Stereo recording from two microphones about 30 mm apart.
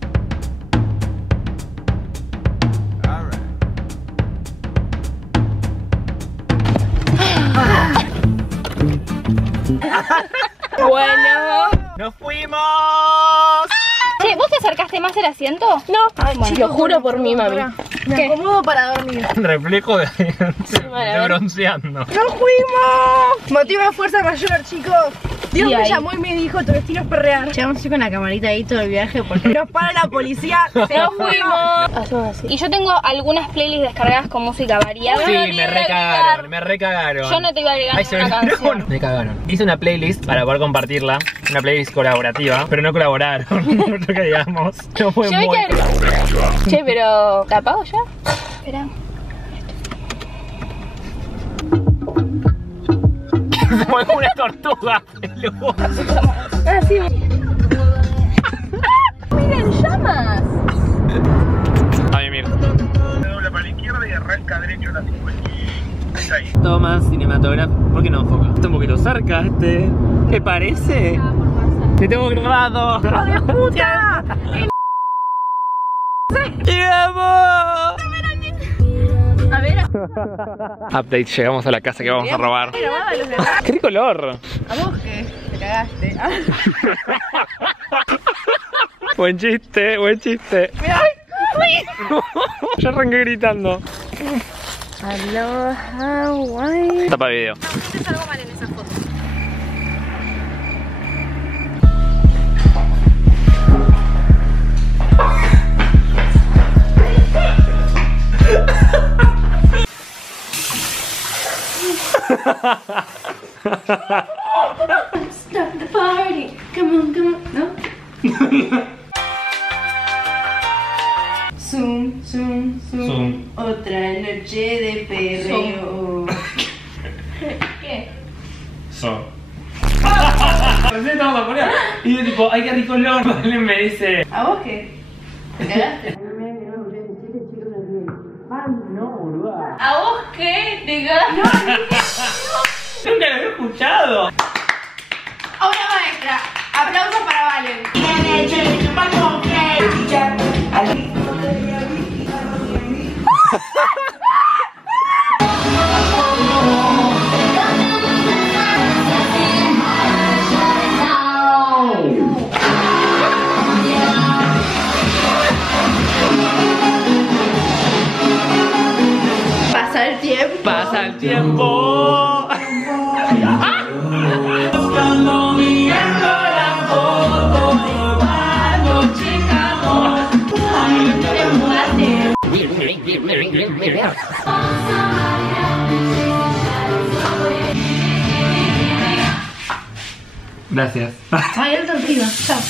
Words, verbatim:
Bueno, ¡nos fuimos! Che, ¿vos te acercaste más al asiento? No. Ay, bueno, lo juro por mi mami. Me ¿Qué? acomodo para dormir. Reflejo de, de, de bronceando. ¡Nos fuimos! Motivo de fuerza mayor, chicos. Dios y me ahí. llamó y me dijo, tu destino es perrear. Llevamos con la camarita ahí todo el viaje porque nos para la policía. ¡Se nos fuimos! Hacemos así. Y yo tengo algunas playlists descargadas con música variada. Sí, me recagaron, me recagaron. Yo no te iba a agregar una canción. Me cagaron. Hice una playlist para poder compartirla. Una playlist colaborativa, pero no colaboraron. Lo que digamos. No fue yo muy... Que... Che, pero... ¿la apago ya? Espera. Se mueve una tortuga. Ah, sí. Miren, llamas. A mimir. Dobla para la izquierda y arranca derecho a la cincuenta y seis. Toma cinematográfico. ¿Por qué no enfoca? Está un poquito cerca este. ¿Te parece? Te tengo grabado. ¡Hijo de puta! ¡Llegamos! A ver. Update, llegamos a la casa que vamos a robar. ¡Qué rico olor! ¿A vos qué? Te cagaste. Buen chiste, buen chiste. ¡Ay! Yo arranqué gritando. Aloha, guay. Tapa video. No, haces algo mal en esa foto. Start the party. Come on, come on. ¿No? Zoom, zoom, zoom, zoom. Otra noche de perreo. ¿Qué? Zoom. Recién estamos a poner. Y yo tipo, ay, qué rico olor. Él me dice, ¿a vos qué? ¿Te cagaste? No, boluda. ¿A vos qué? ¿Te cagaste? No, nunca lo había escuchado. Obra maestra. Aplausos para Valen. Pasa el tiempo. Pasa el tiempo. Buscando mirando la foto de cuando chicamos. Ay, te mudaste. Gracias. Ay, el tortilla. Chao.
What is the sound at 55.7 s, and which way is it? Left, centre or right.
Speech, right.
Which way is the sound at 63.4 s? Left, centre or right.
Right.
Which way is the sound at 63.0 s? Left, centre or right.
Centre.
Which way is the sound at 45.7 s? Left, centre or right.
Centre.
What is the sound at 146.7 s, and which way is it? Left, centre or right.
Speech, centre.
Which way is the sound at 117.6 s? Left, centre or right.
Left.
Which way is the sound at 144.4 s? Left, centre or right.
Centre.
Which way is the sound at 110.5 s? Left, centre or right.
Centre.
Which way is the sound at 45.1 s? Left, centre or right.
Centre.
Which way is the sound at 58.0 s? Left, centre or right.
Centre.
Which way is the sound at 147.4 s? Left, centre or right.
Centre.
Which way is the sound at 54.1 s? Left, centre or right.
Centre.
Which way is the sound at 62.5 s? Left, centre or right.
Left.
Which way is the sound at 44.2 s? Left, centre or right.
Centre.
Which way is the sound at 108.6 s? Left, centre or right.
Right.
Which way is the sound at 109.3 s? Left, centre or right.
Centre.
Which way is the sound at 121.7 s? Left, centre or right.
Centre.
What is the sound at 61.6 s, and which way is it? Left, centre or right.
Music, centre.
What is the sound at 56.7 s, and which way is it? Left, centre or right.
Speech, centre.